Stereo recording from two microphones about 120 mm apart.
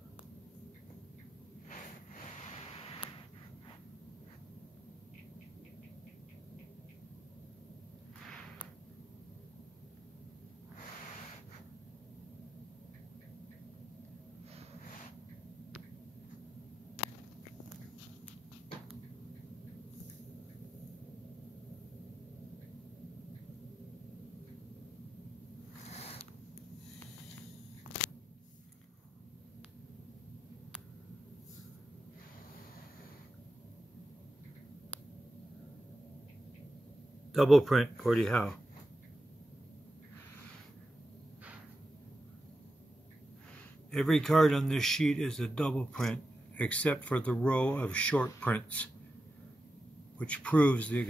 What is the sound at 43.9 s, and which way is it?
Speech, 5° left (ahead or behind).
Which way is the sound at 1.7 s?
90° left.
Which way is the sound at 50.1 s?
10° left (ahead or behind).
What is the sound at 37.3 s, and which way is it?
Speech, centre (ahead or behind).